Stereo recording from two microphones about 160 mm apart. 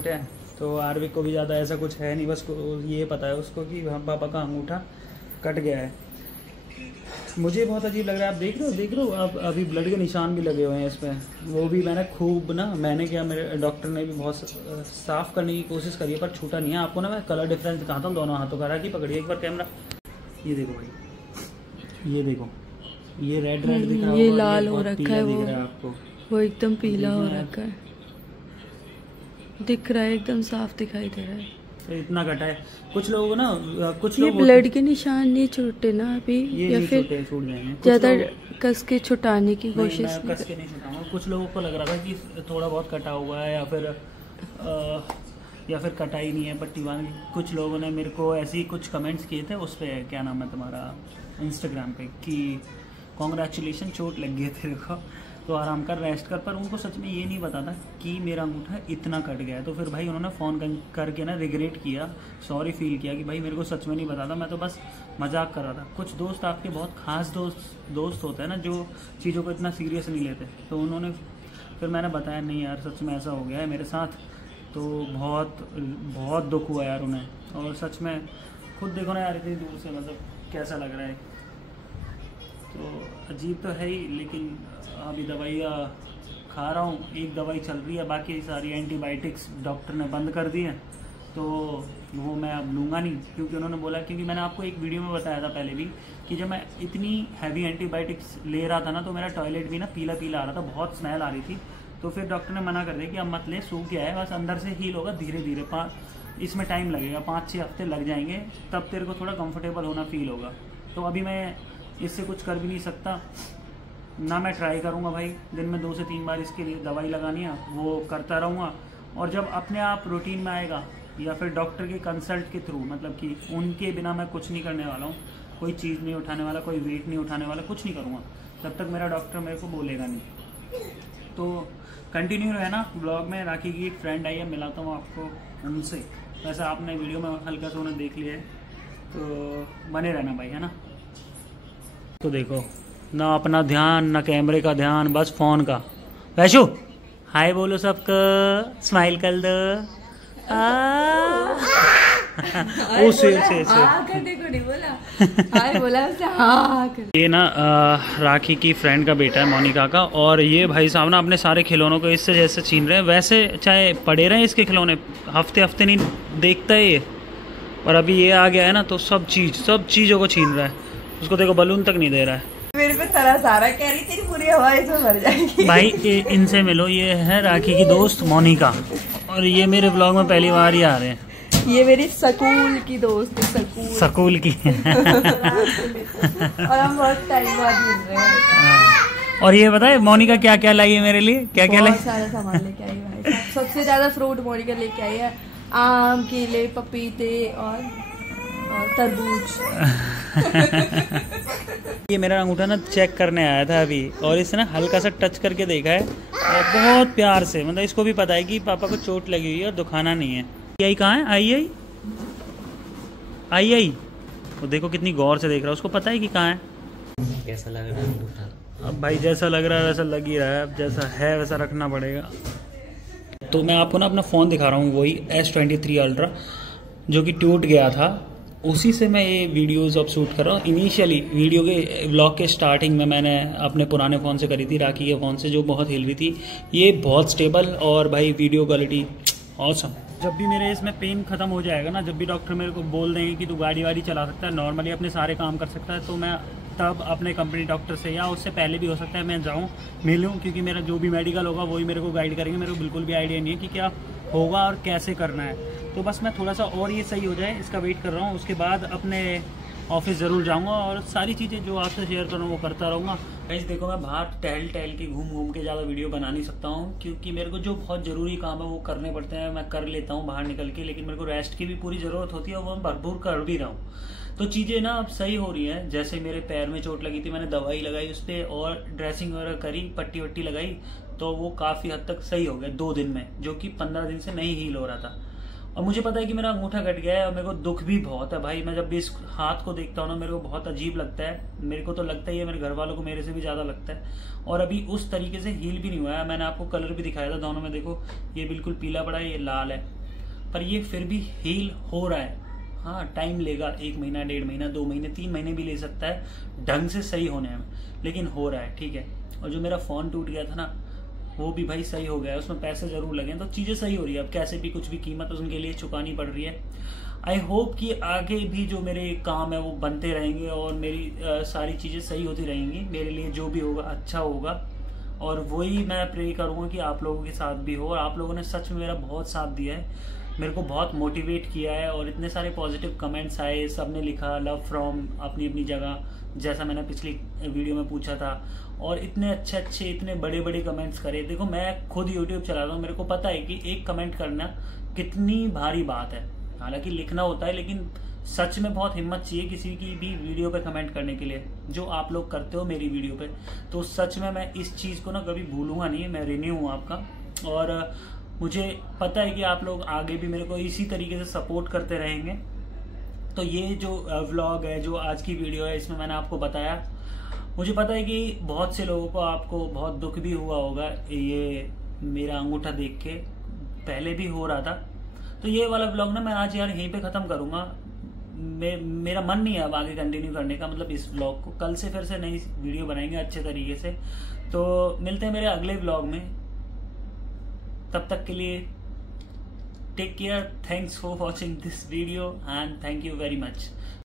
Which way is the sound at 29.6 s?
5° right (ahead or behind).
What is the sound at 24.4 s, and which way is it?
Speech, centre (ahead or behind).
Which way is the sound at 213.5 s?
Centre (ahead or behind).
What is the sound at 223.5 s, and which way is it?
Speech, 55° right (ahead or behind).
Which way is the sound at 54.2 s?
Centre (ahead or behind).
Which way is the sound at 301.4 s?
10° right (ahead or behind).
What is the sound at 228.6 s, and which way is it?
Speech, 90° right.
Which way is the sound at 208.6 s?
Centre (ahead or behind).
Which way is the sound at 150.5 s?
5° right (ahead or behind).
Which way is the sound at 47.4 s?
10° right (ahead or behind).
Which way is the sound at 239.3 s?
60° right (ahead or behind).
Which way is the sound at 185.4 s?
Centre (ahead or behind).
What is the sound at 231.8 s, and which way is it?
Speech, 55° right (ahead or behind).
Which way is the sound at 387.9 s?
10° right (ahead or behind).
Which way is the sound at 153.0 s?
5° right (ahead or behind).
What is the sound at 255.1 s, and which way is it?
Speech, 10° right (ahead or behind).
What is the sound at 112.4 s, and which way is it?
Speech, 10° right (ahead or behind).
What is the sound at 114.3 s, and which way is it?
Speech, 10° right (ahead or behind).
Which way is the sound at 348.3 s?
10° right (ahead or behind).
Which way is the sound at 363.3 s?
10° right (ahead or behind).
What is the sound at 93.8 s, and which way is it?
Speech, 10° right (ahead or behind).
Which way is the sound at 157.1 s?
10° right (ahead or behind).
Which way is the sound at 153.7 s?
80° left.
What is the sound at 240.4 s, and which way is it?
Speech, 5° right (ahead or behind).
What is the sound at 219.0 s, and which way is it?
A man's voice, 10° right (ahead or behind).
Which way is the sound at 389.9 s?
10° right (ahead or behind).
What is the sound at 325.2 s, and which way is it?
Speech, 10° right (ahead or behind).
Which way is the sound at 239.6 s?
55° right (ahead or behind).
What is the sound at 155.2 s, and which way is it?
Speech, centre (ahead or behind).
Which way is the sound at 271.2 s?
10° right (ahead or behind).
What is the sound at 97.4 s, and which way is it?
Speech, 10° right (ahead or behind).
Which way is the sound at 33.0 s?
30° right (ahead or behind).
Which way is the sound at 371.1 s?
5° right (ahead or behind).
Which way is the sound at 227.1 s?
55° right (ahead or behind).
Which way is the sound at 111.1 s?
10° right (ahead or behind).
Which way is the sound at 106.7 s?
10° right (ahead or behind).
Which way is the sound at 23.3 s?
30° right (ahead or behind).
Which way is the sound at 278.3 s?
10° right (ahead or behind).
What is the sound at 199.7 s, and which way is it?
A man's voice, 5° right (ahead or behind).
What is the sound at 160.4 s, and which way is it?
Speech, 20° right (ahead or behind).